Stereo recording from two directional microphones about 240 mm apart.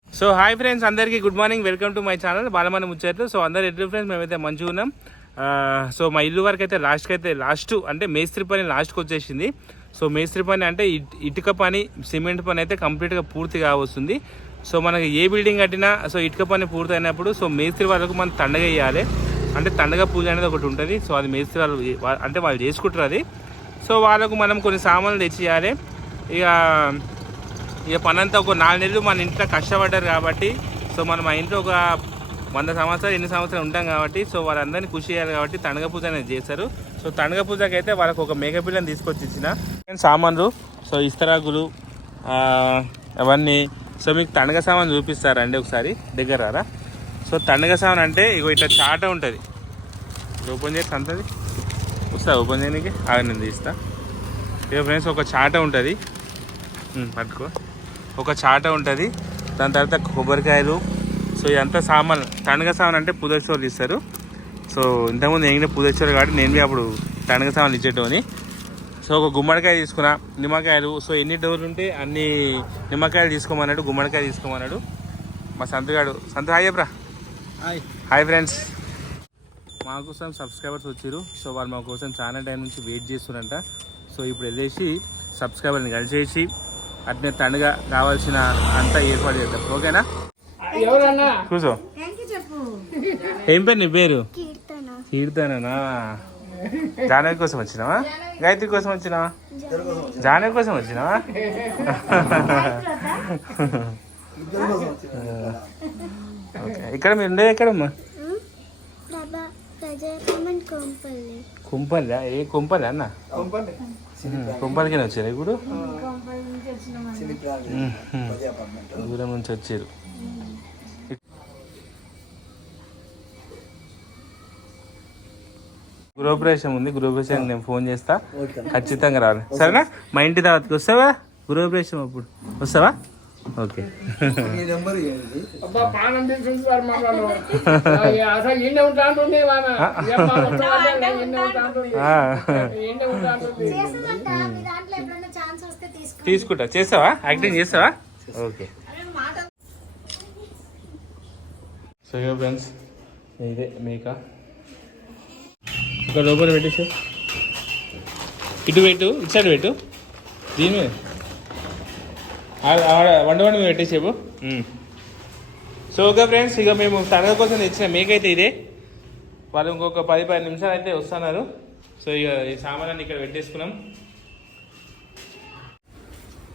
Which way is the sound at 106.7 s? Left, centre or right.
Centre.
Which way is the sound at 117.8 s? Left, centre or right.
Centre.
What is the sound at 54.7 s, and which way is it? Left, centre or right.
Speech, centre.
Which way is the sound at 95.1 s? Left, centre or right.
Centre.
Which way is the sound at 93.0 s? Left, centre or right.
Centre.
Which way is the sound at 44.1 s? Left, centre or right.
Centre.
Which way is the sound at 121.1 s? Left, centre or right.
Centre.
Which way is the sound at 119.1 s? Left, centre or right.
Left.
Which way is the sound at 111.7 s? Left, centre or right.
Centre.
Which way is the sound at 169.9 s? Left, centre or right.
Centre.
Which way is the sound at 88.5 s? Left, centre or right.
Left.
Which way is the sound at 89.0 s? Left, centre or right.
Centre.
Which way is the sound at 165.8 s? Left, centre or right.
Centre.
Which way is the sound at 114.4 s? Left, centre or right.
Centre.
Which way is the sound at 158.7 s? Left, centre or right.
Centre.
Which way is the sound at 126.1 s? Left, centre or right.
Centre.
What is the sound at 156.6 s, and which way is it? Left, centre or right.
A man's voice, centre.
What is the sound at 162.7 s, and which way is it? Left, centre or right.
A man's voice, centre.